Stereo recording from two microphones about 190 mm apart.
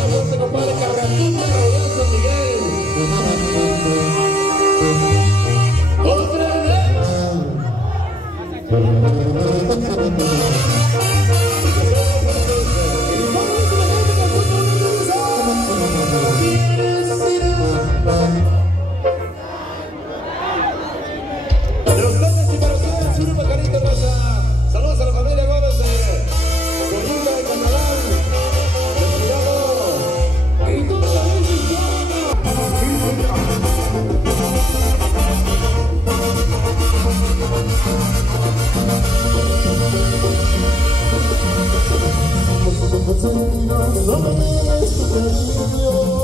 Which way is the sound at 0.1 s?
30° right (ahead or behind).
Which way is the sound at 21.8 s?
30° right (ahead or behind).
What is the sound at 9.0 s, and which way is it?
Music, 30° right (ahead or behind).